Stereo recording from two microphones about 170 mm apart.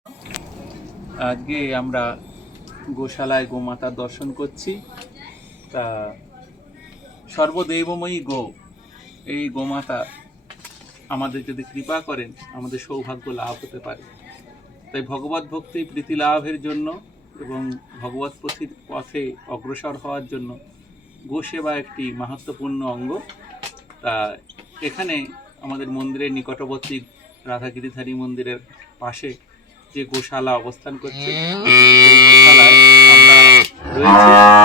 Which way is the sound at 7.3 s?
15° left (ahead or behind).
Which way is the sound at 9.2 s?
10° left (ahead or behind).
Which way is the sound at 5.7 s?
30° left (ahead or behind).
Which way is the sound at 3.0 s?
25° left (ahead or behind).